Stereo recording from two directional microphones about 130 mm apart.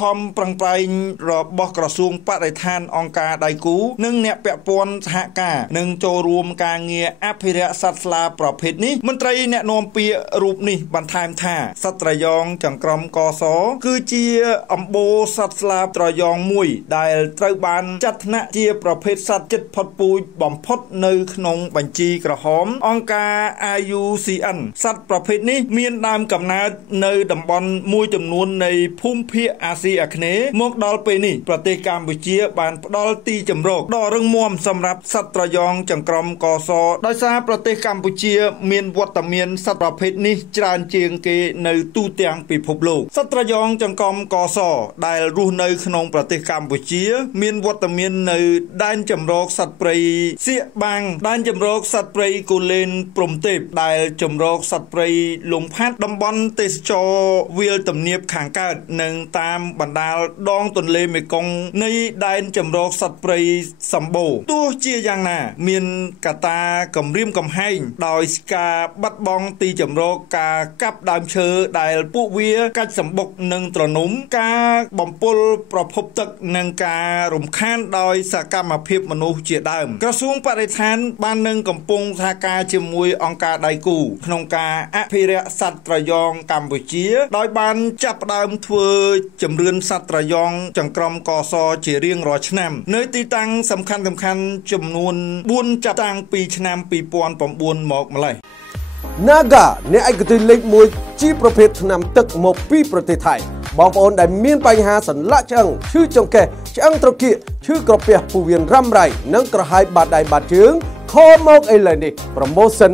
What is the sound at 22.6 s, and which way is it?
Speech, 35° left (ahead or behind).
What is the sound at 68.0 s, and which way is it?
Speech, 35° left (ahead or behind).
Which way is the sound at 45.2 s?
35° left (ahead or behind).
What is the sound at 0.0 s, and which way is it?
Speech, 20° left (ahead or behind).